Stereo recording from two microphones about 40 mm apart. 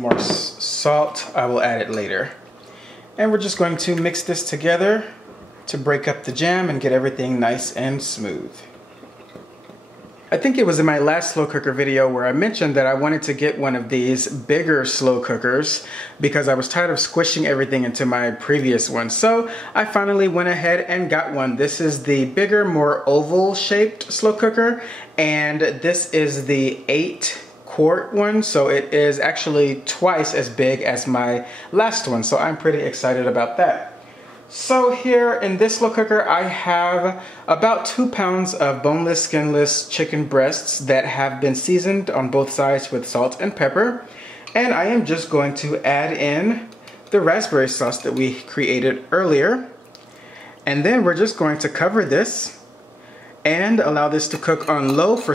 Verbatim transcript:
More salt, I will add it later. And we're just going to mix this together to break up the jam and get everything nice and smooth. I think it was in my last slow cooker video where I mentioned that I wanted to get one of these bigger slow cookers because I was tired of squishing everything into my previous one. So I finally went ahead and got one. This is the bigger, more oval shaped slow cooker, and this is the eight quart one, so it is actually twice as big as my last one, so I'm pretty excited about that. So here in this slow cooker I have about two pounds of boneless, skinless chicken breasts that have been seasoned on both sides with salt and pepper, and I am just going to add in the raspberry sauce that we created earlier, and then we're just going to cover this and allow this to cook on low for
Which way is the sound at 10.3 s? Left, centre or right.
Left.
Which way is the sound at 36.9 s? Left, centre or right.
Left.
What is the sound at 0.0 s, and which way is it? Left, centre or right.
Speech, centre.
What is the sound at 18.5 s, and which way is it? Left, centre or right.
A man's voice, left.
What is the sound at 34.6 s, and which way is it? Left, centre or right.
Speech, centre.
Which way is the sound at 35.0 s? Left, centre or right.
Left.